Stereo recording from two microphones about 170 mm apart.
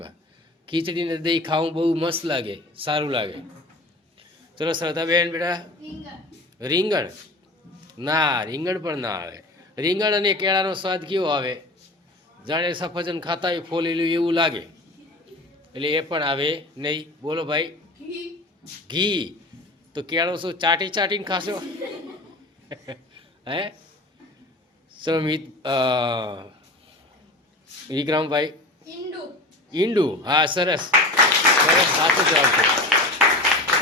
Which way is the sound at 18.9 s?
25° right (ahead or behind).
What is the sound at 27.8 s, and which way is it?
Speech, 25° right (ahead or behind).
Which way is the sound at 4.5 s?
30° right (ahead or behind).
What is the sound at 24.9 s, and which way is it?
Speech, 30° right (ahead or behind).